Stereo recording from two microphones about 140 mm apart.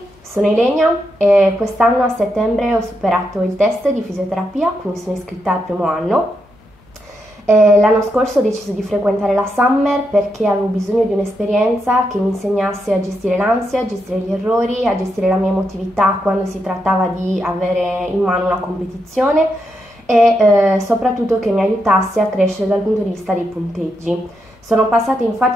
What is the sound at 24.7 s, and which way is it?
A woman's voice, 10° right (ahead or behind).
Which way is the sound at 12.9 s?
5° right (ahead or behind).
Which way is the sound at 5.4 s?
5° right (ahead or behind).